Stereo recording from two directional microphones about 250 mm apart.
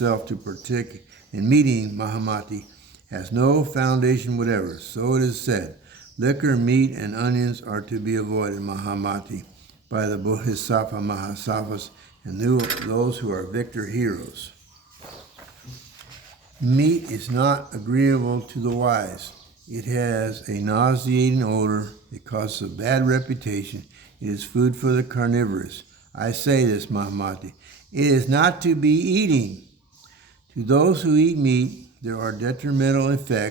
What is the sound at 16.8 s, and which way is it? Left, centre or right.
A man's voice, right.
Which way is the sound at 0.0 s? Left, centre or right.
Right.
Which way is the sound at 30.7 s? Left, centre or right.
Right.